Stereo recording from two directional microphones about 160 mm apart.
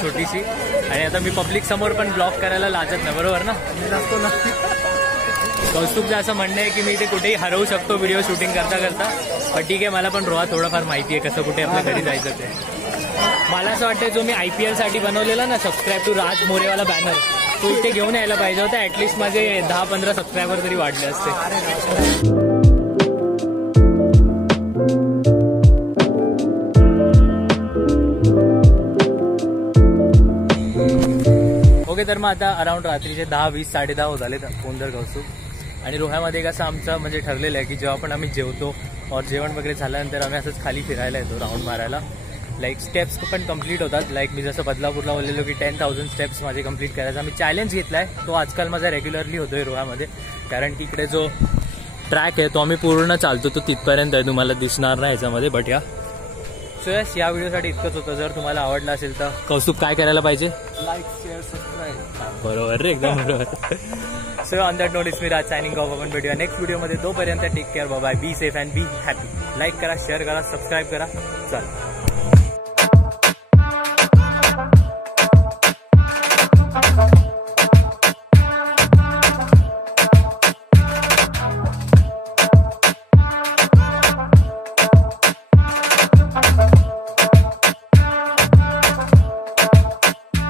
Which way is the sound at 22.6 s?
Centre (ahead or behind).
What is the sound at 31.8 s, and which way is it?
Speech, 20° left (ahead or behind).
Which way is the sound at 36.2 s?
15° left (ahead or behind).